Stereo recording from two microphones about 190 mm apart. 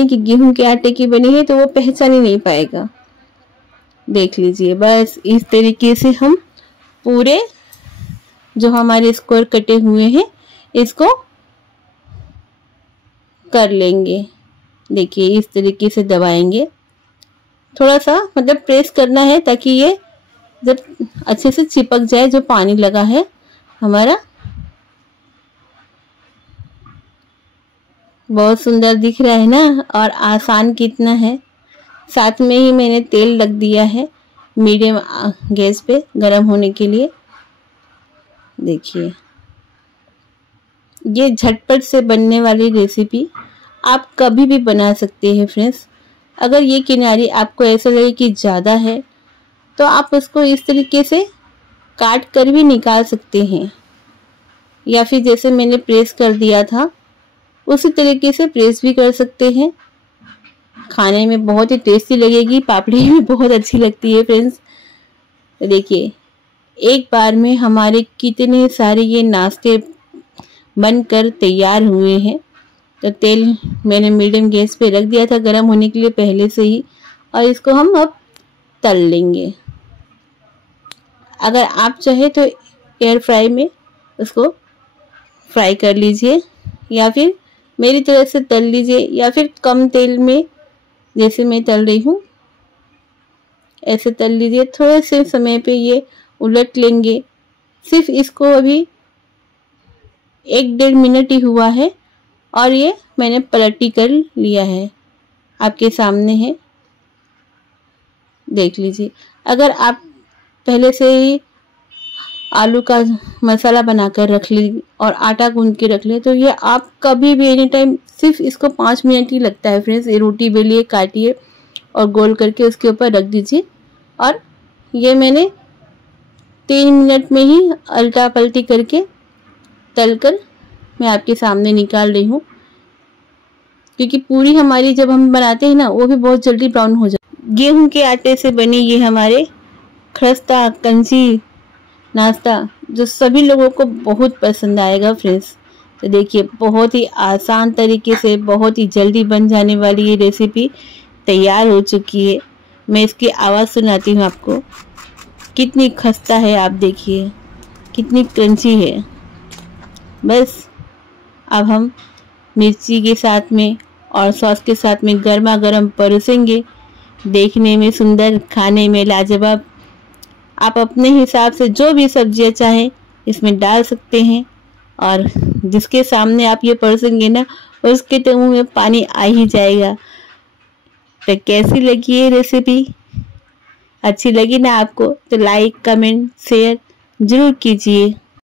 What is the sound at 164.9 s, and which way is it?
Speech, 30° left (ahead or behind).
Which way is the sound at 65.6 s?
25° left (ahead or behind).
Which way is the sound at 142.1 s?
25° left (ahead or behind).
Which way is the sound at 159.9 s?
30° left (ahead or behind).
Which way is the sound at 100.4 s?
25° left (ahead or behind).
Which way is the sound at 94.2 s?
25° left (ahead or behind).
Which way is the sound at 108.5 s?
25° left (ahead or behind).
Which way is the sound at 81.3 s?
25° left (ahead or behind).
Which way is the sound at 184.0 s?
30° left (ahead or behind).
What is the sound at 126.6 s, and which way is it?
Speech, 25° left (ahead or behind).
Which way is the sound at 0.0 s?
30° left (ahead or behind).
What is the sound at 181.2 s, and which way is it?
Speech, 40° left (ahead or behind).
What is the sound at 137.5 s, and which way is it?
Speech, 35° left (ahead or behind).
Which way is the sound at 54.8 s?
25° left (ahead or behind).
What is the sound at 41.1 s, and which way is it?
Speech, 30° left (ahead or behind).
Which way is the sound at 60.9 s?
25° left (ahead or behind).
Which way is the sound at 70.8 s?
30° left (ahead or behind).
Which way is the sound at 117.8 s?
20° left (ahead or behind).